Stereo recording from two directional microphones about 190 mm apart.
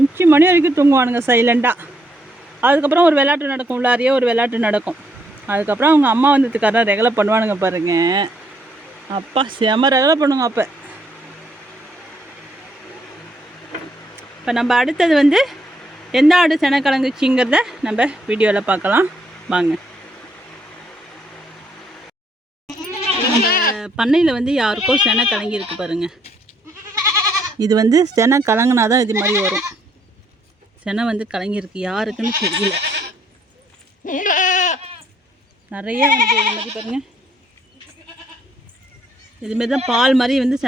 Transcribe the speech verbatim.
அஞ்சு மணி வரைக்கும் தூங்குவானுங்க சைலண்டாக. அதுக்கப்புறம் ஒரு விளையாட்டு நடக்கும், உள்ளாரியே ஒரு விளையாட்டு நடக்கும். அதுக்கப்புறம் அவங்க அம்மா வந்ததுக்காரன் ரெகுலர் பண்ணுவானுங்க பாருங்கள். அப்பா செம ரெகுலர் பண்ணுங்க. அப்போ இப்போ நம்ம அடுத்தது வந்து எந்த ஆடு செனை கலங்குச்சிங்கிறத நம்ம வீடியோவில் பார்க்கலாம் வாங்க. பண்ணையில் வந்து யாருக்கோ செனை கலங்கியிருக்கு பாருங்கள். இது வந்து செனை கலங்கினா தான் இது மாதிரி வரும். செனை வந்து கலங்கியிருக்கு, யாருக்குன்னு தெரியல. நிறைய வந்து இது மாதிரி பாருங்கள், இதுமாரி தான் பால் மாதிரி வந்து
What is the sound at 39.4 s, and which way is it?
Speech, 5° right (ahead or behind).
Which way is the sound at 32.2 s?
55° right (ahead or behind).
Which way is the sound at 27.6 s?
20° right (ahead or behind).